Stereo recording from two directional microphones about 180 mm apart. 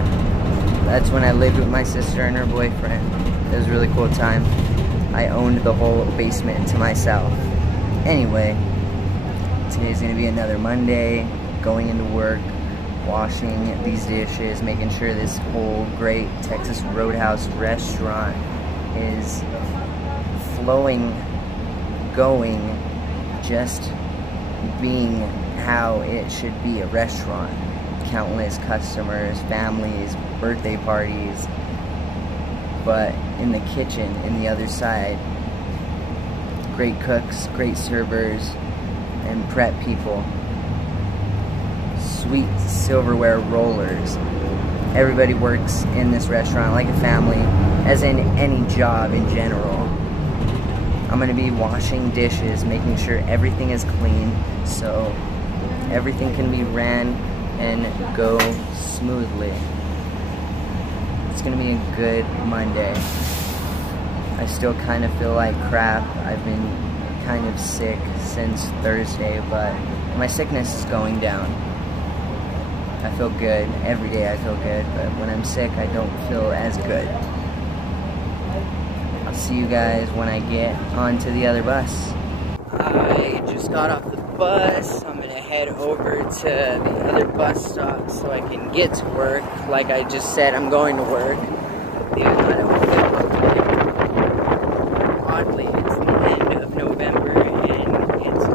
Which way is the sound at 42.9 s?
15° right (ahead or behind).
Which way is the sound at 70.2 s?
20° right (ahead or behind).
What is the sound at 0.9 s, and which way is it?
Speech, 20° right (ahead or behind).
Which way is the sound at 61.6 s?
20° right (ahead or behind).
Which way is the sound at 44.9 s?
15° right (ahead or behind).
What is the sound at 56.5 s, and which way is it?
Speech, 20° right (ahead or behind).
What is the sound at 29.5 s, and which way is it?
Speech, 20° right (ahead or behind).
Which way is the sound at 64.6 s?
20° right (ahead or behind).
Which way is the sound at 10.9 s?
15° right (ahead or behind).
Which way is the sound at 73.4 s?
20° right (ahead or behind).